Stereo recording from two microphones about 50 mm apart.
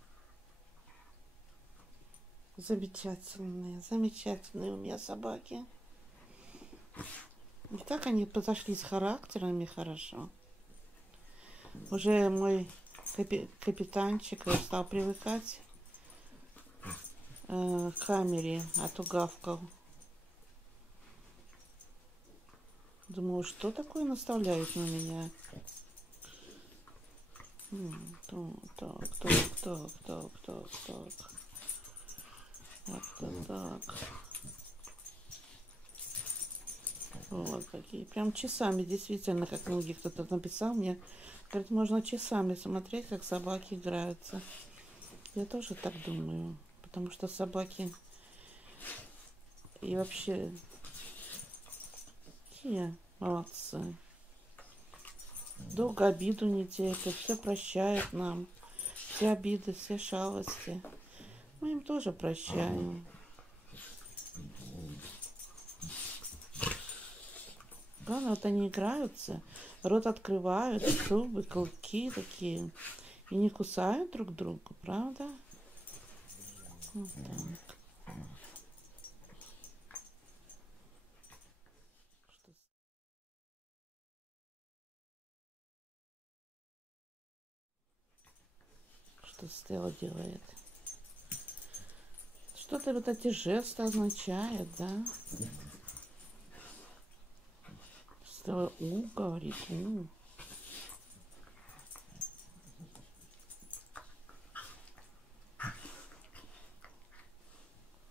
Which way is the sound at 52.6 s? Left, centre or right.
Right.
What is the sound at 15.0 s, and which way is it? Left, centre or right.
Speech, right.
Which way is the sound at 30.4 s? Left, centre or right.
Centre.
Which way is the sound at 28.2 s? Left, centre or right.
Centre.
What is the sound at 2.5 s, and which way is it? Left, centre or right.
Speech, right.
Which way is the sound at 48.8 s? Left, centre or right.
Left.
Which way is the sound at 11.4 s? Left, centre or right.
Right.